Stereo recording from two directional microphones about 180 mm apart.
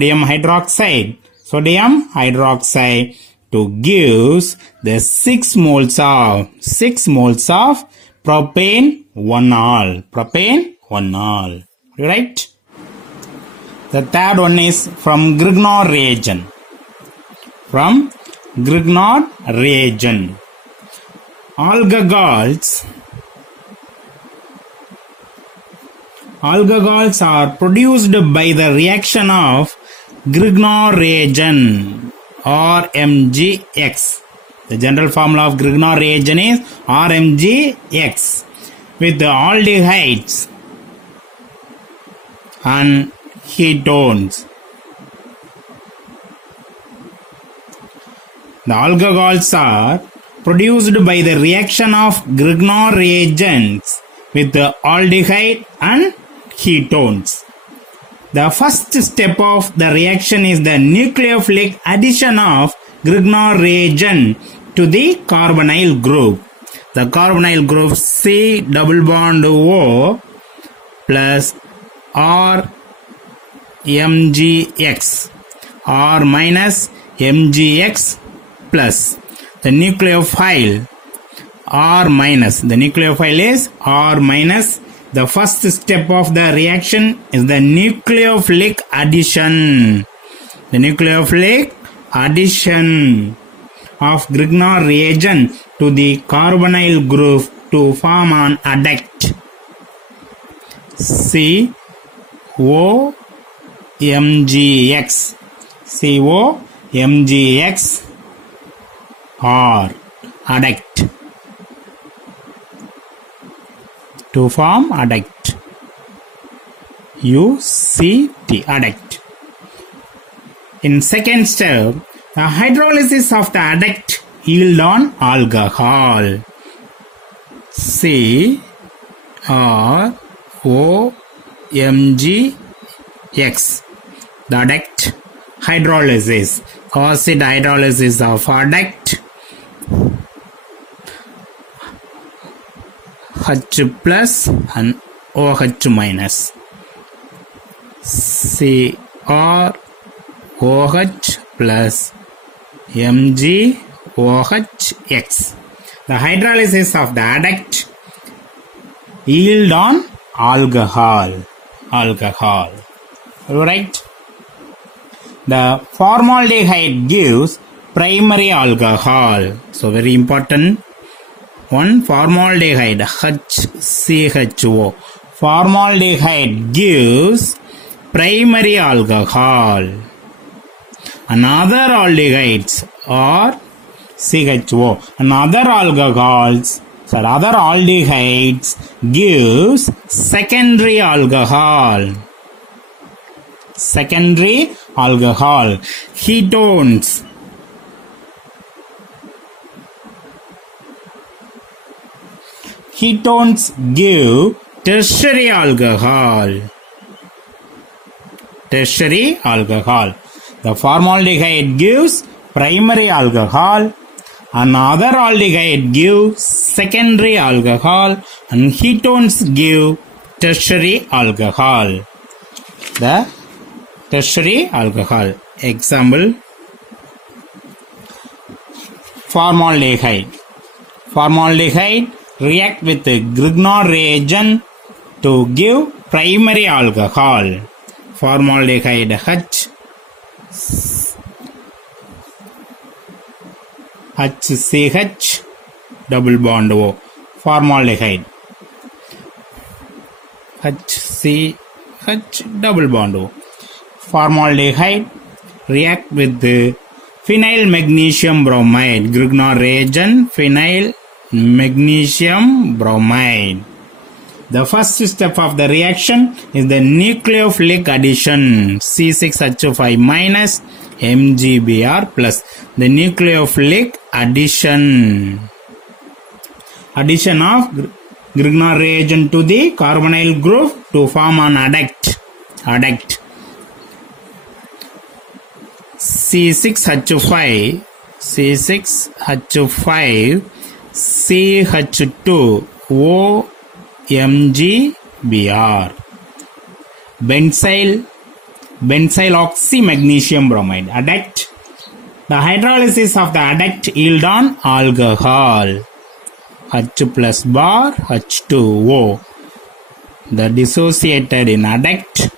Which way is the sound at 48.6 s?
50° right (ahead or behind).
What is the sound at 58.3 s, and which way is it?
Speech, 45° right (ahead or behind).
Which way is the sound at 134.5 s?
60° right (ahead or behind).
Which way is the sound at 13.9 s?
30° right (ahead or behind).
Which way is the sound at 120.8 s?
50° right (ahead or behind).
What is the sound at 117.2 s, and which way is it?
Speech, 40° right (ahead or behind).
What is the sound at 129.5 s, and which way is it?
Speech, 65° right (ahead or behind).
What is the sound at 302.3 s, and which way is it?
Speech, 55° right (ahead or behind).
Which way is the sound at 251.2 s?
50° right (ahead or behind).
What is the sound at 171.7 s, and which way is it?
Speech, 50° right (ahead or behind).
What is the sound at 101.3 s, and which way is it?
Speech, 50° right (ahead or behind).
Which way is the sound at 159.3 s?
55° right (ahead or behind).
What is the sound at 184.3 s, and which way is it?
Speech, 35° right (ahead or behind).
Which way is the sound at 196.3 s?
55° right (ahead or behind).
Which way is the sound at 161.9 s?
40° right (ahead or behind).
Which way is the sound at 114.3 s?
40° right (ahead or behind).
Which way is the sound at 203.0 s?
25° right (ahead or behind).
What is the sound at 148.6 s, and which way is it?
Speech, 60° right (ahead or behind).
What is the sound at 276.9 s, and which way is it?
Speech, 60° right (ahead or behind).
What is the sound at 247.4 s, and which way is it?
Speech, 35° right (ahead or behind).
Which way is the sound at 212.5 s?
30° right (ahead or behind).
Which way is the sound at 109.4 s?
45° right (ahead or behind).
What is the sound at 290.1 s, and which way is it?
Speech, 50° right (ahead or behind).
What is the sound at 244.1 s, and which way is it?
Speech, 40° right (ahead or behind).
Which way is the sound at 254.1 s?
30° right (ahead or behind).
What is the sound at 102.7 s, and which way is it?
Speech, 45° right (ahead or behind).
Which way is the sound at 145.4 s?
65° right (ahead or behind).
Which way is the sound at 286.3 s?
55° right (ahead or behind).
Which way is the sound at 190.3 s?
50° right (ahead or behind).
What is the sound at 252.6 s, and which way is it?
A man's voice, 50° right (ahead or behind).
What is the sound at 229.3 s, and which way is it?
Speech, 25° right (ahead or behind).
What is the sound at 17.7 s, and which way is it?
Speech, 30° right (ahead or behind).